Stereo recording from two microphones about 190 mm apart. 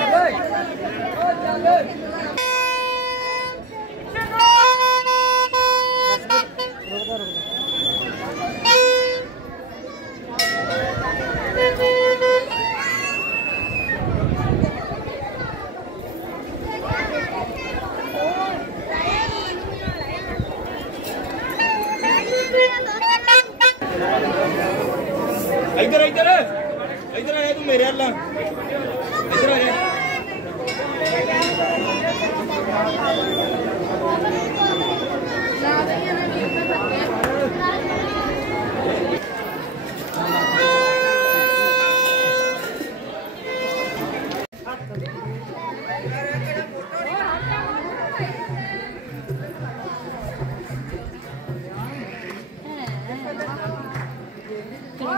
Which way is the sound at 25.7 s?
45° left (ahead or behind).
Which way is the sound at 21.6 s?
55° right (ahead or behind).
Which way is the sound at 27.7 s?
45° left (ahead or behind).